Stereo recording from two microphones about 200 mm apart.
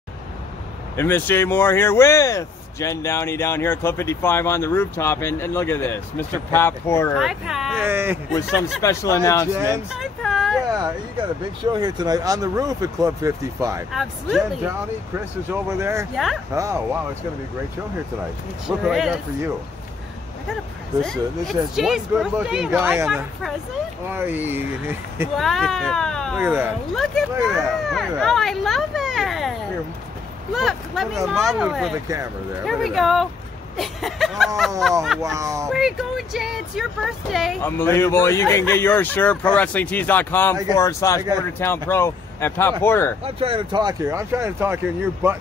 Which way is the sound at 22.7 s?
10° right (ahead or behind).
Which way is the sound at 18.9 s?
Centre (ahead or behind).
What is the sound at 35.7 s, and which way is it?
Speech, centre (ahead or behind).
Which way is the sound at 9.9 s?
Centre (ahead or behind).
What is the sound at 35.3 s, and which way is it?
Speech, 15° right (ahead or behind).